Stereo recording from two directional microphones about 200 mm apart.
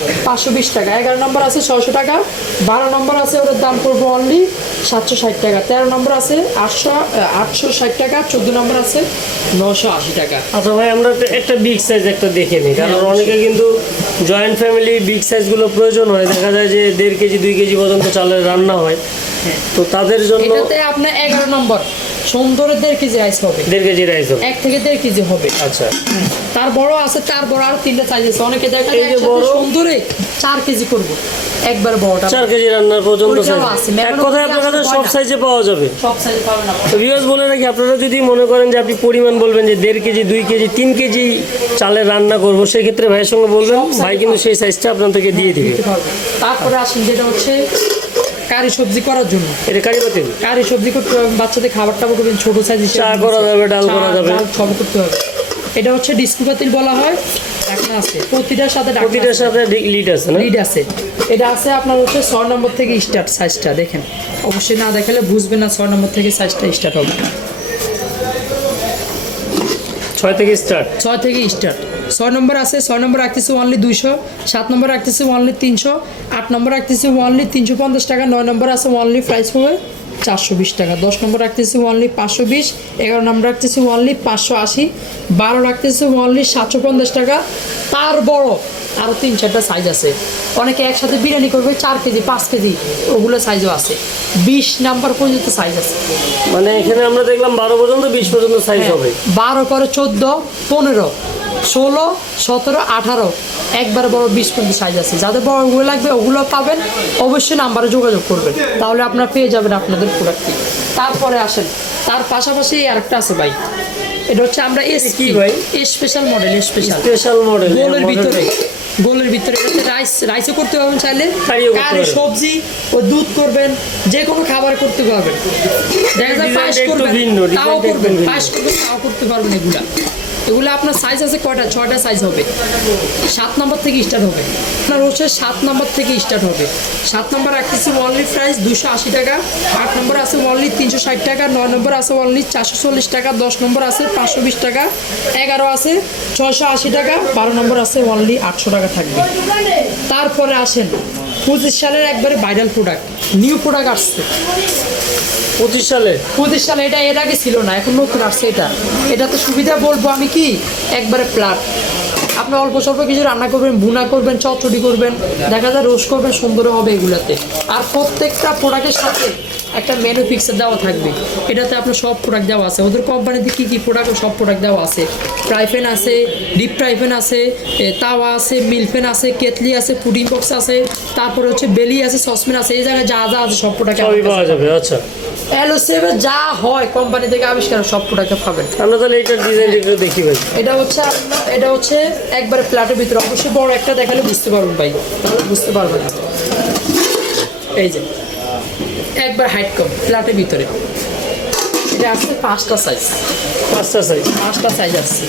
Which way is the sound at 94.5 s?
5° left (ahead or behind).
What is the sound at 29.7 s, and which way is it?
Speech, 55° left (ahead or behind).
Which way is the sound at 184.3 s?
Centre (ahead or behind).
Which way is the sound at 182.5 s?
60° left (ahead or behind).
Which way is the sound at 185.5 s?
15° left (ahead or behind).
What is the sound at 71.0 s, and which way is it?
Speech, 60° left (ahead or behind).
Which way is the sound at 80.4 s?
50° left (ahead or behind).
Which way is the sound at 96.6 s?
15° right (ahead or behind).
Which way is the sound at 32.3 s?
20° left (ahead or behind).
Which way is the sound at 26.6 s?
40° left (ahead or behind).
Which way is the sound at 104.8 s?
15° left (ahead or behind).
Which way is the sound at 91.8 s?
15° left (ahead or behind).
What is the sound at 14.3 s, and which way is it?
A man's voice, 5° left (ahead or behind).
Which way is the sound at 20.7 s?
35° left (ahead or behind).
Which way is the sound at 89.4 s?
20° left (ahead or behind).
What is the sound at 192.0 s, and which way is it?
A woman's voice, 25° left (ahead or behind).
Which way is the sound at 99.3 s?
Centre (ahead or behind).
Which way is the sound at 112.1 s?
45° left (ahead or behind).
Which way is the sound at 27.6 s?
45° left (ahead or behind).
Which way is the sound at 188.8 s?
15° left (ahead or behind).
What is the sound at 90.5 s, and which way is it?
Speech, 10° left (ahead or behind).